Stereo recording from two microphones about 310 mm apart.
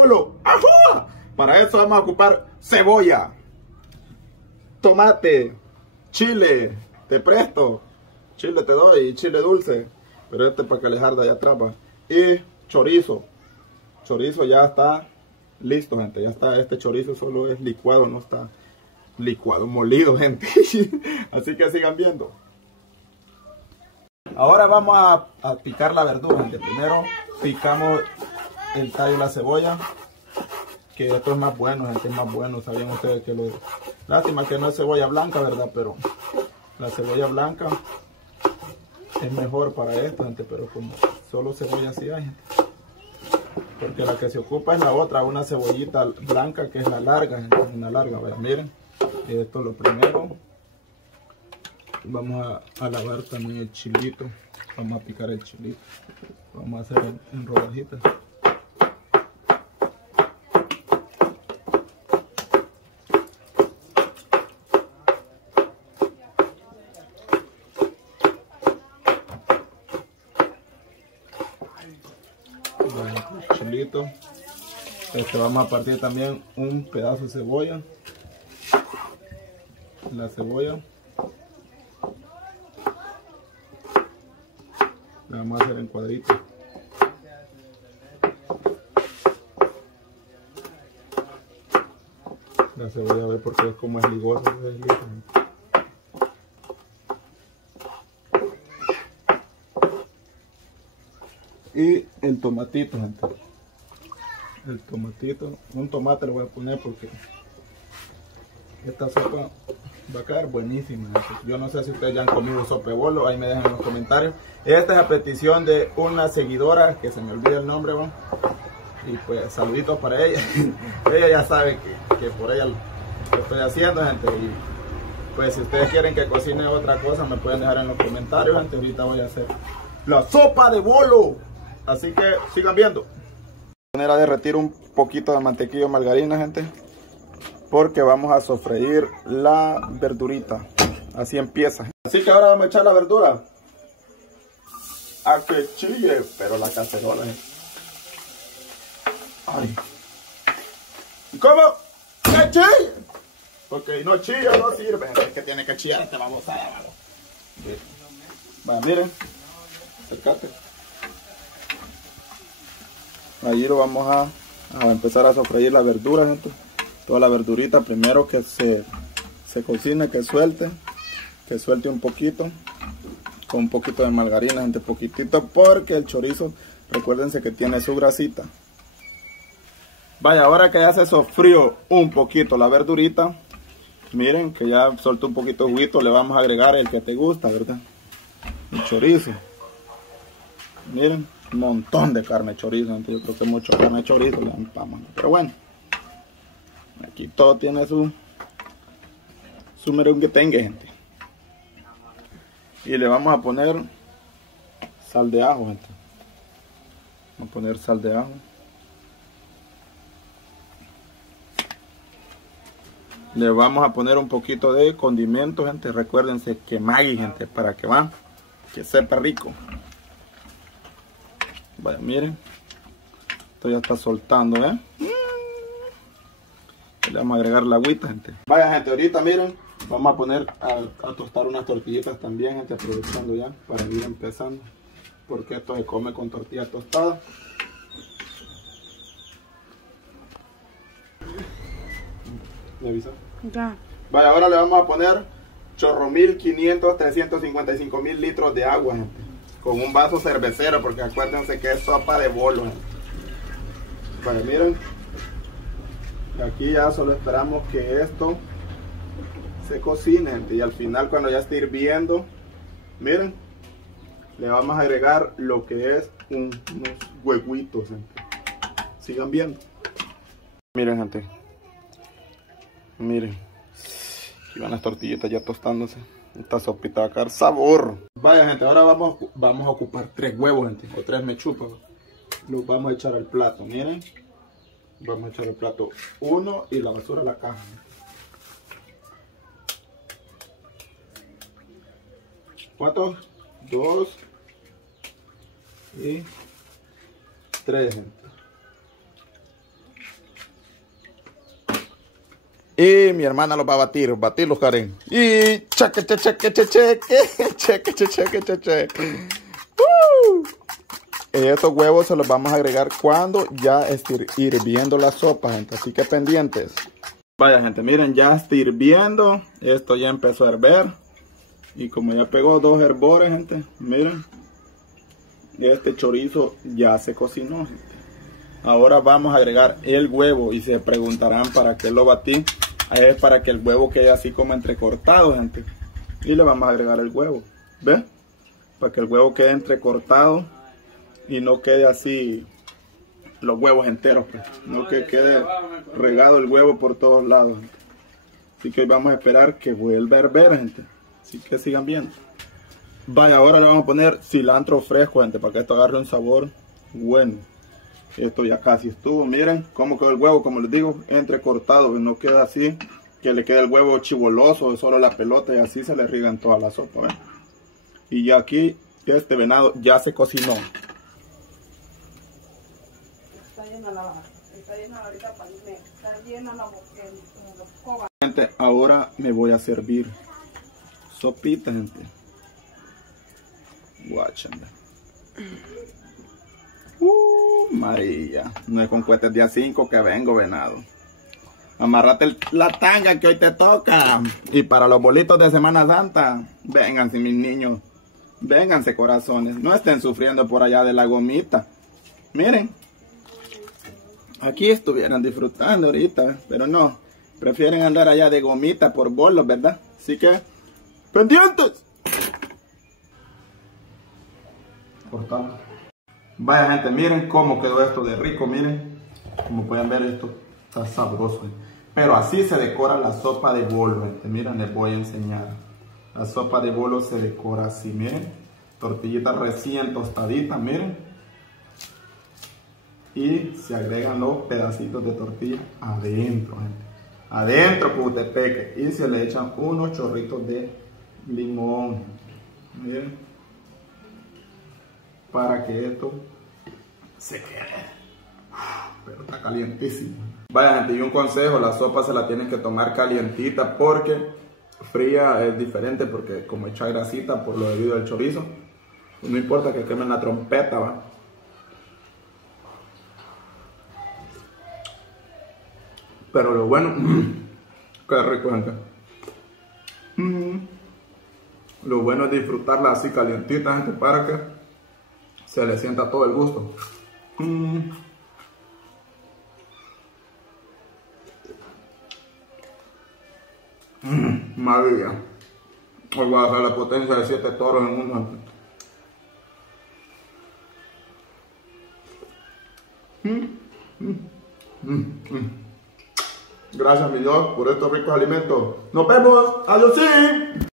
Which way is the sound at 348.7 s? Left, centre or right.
Left.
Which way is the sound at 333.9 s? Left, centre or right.
Left.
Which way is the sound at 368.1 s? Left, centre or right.
Left.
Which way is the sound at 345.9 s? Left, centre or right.
Left.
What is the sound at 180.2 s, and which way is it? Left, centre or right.
Speech, centre.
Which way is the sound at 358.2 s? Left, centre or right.
Left.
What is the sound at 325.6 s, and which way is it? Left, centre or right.
A man's voice, left.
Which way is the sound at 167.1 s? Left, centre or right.
Centre.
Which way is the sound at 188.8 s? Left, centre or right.
Left.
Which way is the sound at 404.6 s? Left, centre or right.
Left.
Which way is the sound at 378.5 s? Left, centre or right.
Left.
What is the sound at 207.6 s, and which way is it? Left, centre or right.
Speech, centre.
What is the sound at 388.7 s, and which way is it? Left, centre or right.
Speech, left.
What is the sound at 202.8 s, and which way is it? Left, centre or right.
Speech, centre.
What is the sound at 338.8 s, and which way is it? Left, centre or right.
Speech, centre.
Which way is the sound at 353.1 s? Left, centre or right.
Left.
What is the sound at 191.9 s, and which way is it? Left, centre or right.
Speech, centre.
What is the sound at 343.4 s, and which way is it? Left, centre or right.
Speech, left.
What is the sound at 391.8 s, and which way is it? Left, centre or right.
Speech, left.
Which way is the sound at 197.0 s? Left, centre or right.
Left.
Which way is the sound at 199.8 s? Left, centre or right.
Left.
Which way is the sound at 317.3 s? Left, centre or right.
Left.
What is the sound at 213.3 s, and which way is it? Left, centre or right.
Speech, centre.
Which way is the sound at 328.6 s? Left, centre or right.
Left.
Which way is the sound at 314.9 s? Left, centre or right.
Left.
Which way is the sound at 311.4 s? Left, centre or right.
Centre.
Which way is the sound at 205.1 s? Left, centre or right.
Left.